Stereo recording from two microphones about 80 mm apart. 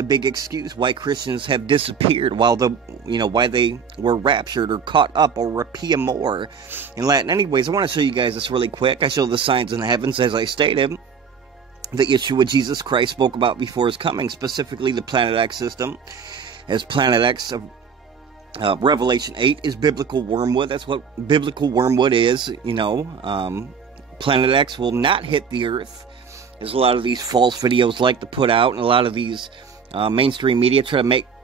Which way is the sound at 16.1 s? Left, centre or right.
Right.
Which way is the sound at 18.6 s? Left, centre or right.
Right.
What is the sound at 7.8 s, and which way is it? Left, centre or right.
Speech, right.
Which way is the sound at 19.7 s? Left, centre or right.
Right.